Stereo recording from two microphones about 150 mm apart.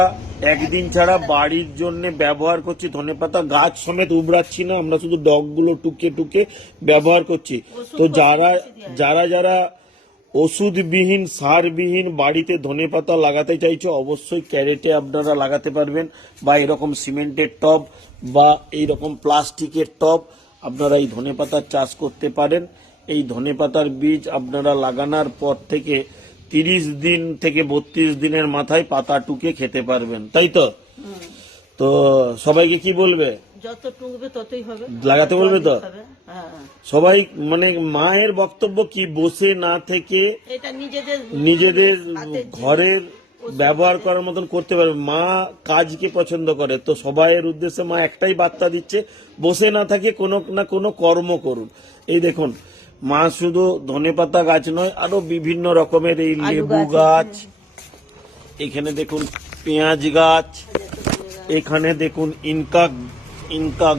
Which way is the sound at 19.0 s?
35° right (ahead or behind).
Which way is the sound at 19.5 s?
Centre (ahead or behind).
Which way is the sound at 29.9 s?
25° right (ahead or behind).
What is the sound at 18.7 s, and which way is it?
A man's voice, 50° right (ahead or behind).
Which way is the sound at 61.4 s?
15° right (ahead or behind).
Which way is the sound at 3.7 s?
50° right (ahead or behind).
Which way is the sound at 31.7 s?
35° right (ahead or behind).